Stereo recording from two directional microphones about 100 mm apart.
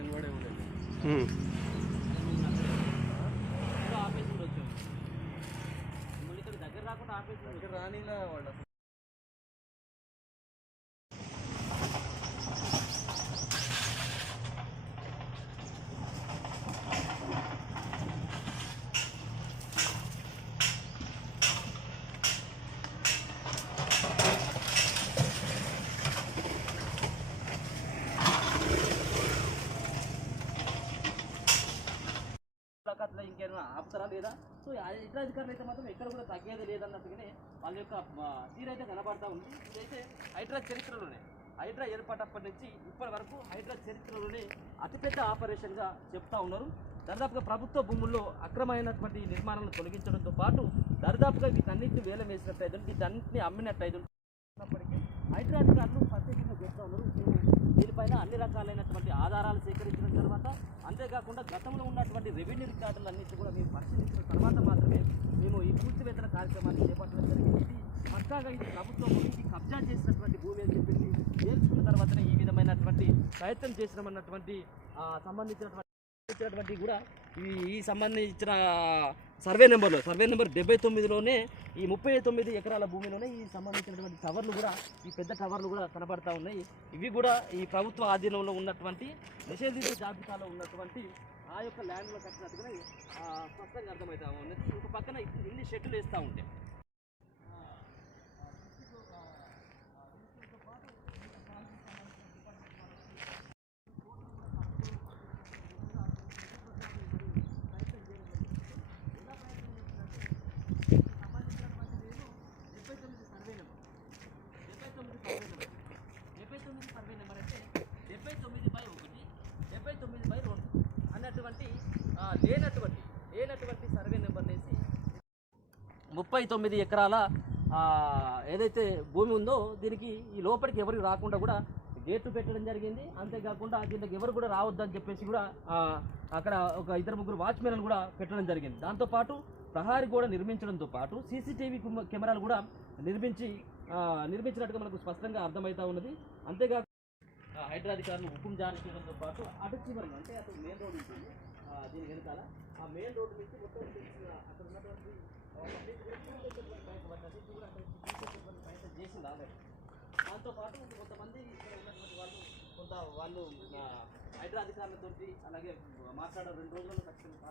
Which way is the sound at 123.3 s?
10° right (ahead or behind).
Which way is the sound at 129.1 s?
45° right (ahead or behind).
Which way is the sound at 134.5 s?
25° right (ahead or behind).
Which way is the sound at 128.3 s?
25° right (ahead or behind).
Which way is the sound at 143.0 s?
40° right (ahead or behind).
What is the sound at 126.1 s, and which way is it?
Speech, centre (ahead or behind).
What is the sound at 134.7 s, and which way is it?
Speech, 10° right (ahead or behind).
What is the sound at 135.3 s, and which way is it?
Speech, 20° right (ahead or behind).